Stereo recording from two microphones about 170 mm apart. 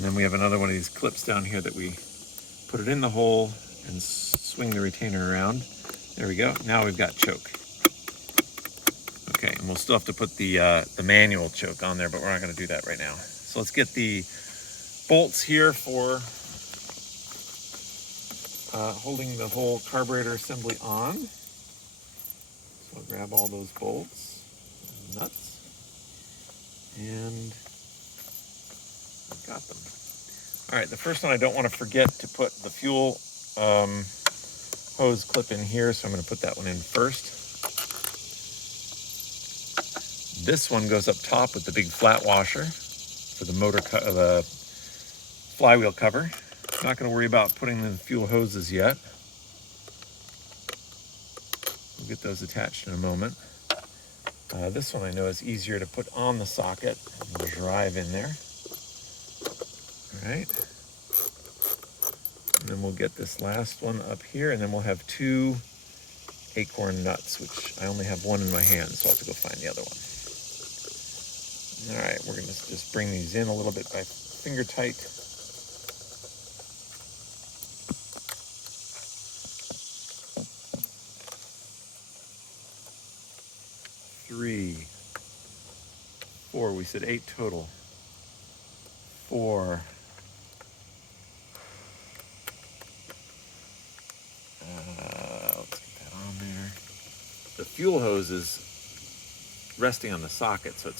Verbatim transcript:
then we have another one of these clips down here that we put it in the hole and swing the retainer around. There we go. Now we've got choke. Okay, and we'll still have to put the, uh, the manual choke on there, but we're not going to do that right now. So let's get the bolts here for uh, holding the whole carburetor assembly on. So I'll grab all those bolts, nuts, and I've got them. All right, the first one, I don't want to forget to put the fuel um, hose clip in here, so I'm going to put that one in first. This one goes up top with the big flat washer for the motor, co uh, the flywheel cover. I'm not going to worry about putting the fuel hoses yet. We'll get those attached in a moment. Uh, this one I know is easier to put on the socket and drive in there. All right. And then we'll get this last one up here, and then we'll have two acorn nuts, which I only have one in my hand, so I'll have to go find the other one. All right, we're going to just bring these in a little bit by finger tight. Three, four, we said eight total. Four. Uh, let's get that on there. The fuel hose is resting on the socket, so it's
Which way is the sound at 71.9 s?
75° left (ahead or behind).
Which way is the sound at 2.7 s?
75° left (ahead or behind).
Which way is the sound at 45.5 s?
80° left.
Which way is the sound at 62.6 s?
70° left (ahead or behind).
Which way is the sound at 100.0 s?
40° left (ahead or behind).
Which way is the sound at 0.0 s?
75° left (ahead or behind).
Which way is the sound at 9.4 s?
90° left.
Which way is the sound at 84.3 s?
50° left (ahead or behind).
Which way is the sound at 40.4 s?
75° left (ahead or behind).